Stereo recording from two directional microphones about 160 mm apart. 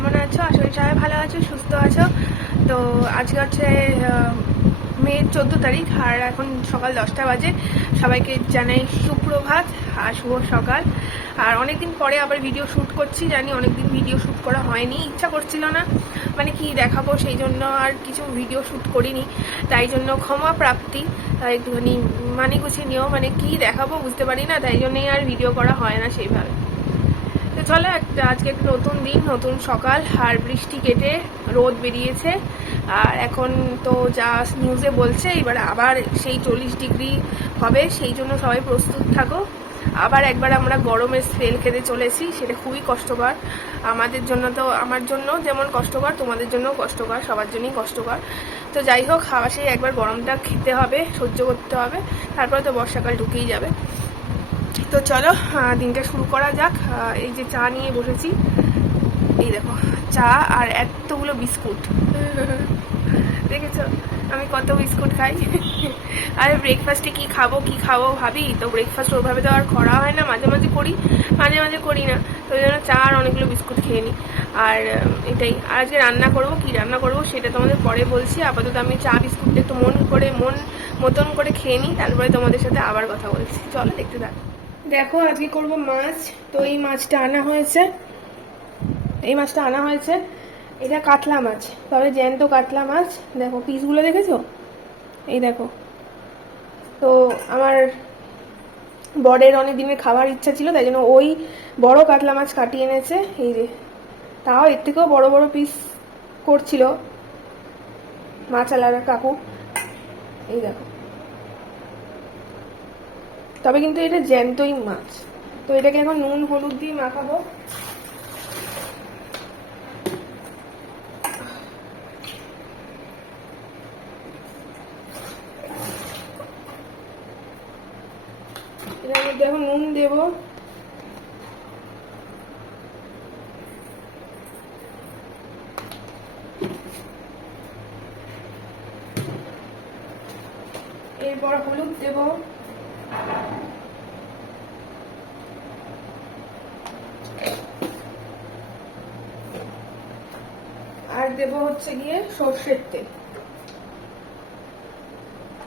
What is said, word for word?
কেমন আছো? আশা করি সবাই ভালো আছো, সুস্থ আছো। তো আজকে হচ্ছে মে চোদ্দো তারিখ আর এখন সকাল দশটা বাজে। সবাইকে জানাই সুপ্রভাত আর শুভ সকাল। আর অনেকদিন পরে আবার ভিডিও শ্যুট করছি, জানি অনেকদিন ভিডিও শ্যুট করা হয়নি, ইচ্ছা করছিল না, মানে কি দেখাবো সেই জন্য আর কিছু ভিডিও শ্যুট করিনি। তাই জন্য ক্ষমা প্রাপ্তি, একটুখানি মানে গুছিয়ে নিও, মানে কি দেখাবো বুঝতে পারি না, তাই জন্যই আর ভিডিও করা হয় না সেইভাবে। তো চলো একটা আজকে একটা নতুন দিন, নতুন সকাল, আর বৃষ্টি কেটে রোদ বেরিয়েছে। আর এখন তো যা নিউজে বলছে এবার আবার সেই চল্লিশ ডিগ্রি হবে, সেই জন্য সবাই প্রস্তুত থাকো। আবার একবার আমরা গরমের স্পেল খেতে চলেছি, সেটা খুবই কষ্টকর আমাদের জন্য, তো আমার জন্য যেমন কষ্টকর তোমাদের জন্য কষ্টকর, সবার জন্যই কষ্টকর। তো যাই হোক, আবার সেই একবার গরমটা খেতে হবে, সহ্য করতে হবে, তারপরে তো বর্ষাকাল ঢুকেই যাবে। তো চলো দিনটা শুরু করা যাক। এই যে চা নিয়ে বসেছি, এই দেখো চা আর এতগুলো বিস্কুট দেখেছো আমি কত বিস্কুট খাই। আর ব্রেকফাস্টে কি খাবো কি খাবো ভাবি, তো ব্রেকফাস্ট ওইভাবে তো আর করা হয় না, মাঝে মাঝে করি মাঝে মাঝে করি না, তো ওই জন্য চা আর অনেকগুলো বিস্কুট খেয়ে নিই। আর এটাই আজকে রান্না করবো, কি রান্না করবো সেটা তোমাদের পরে বলছি। আপাতত আমি চা বিস্কুটটা একটু মন করে মন মতন করে খেয়ে নিই, তারপরে তোমাদের সাথে আবার কথা বলছি। চলো দেখতে থাক। দেখো আজকে করবো মাছ, তো এই মাছটা আনা হয়েছে এই মাছটা আনা হয়েছে এটা কাতলা মাছ, তবে জ্যান্ত কাতলা মাছ। দেখো পিসগুলো দেখেছো, এই দেখো। তো আমার বরের অনেক দিনের খাবার ইচ্ছা ছিল, তাই জন্য ওই বড় কাতলা মাছ কাটিয়ে এনেছে, এই যে। তাও এর থেকেও বড় বড় পিস করছিল মাছালার কাকু, এই দেখো। তবে কিন্তু এটা জ্যান্তই মাছ, তো এটাকে এখন নুন হলুদ দিয়ে মাখাবো। এটার মধ্যে এখন নুন দেব, এরপর হলুদ দেব, আর দেব হচ্ছে গিয়ে সর্ষের তেল।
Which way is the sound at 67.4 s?
Centre (ahead or behind).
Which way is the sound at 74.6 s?
5° left (ahead or behind).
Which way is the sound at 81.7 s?
5° left (ahead or behind).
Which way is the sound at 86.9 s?
50° right (ahead or behind).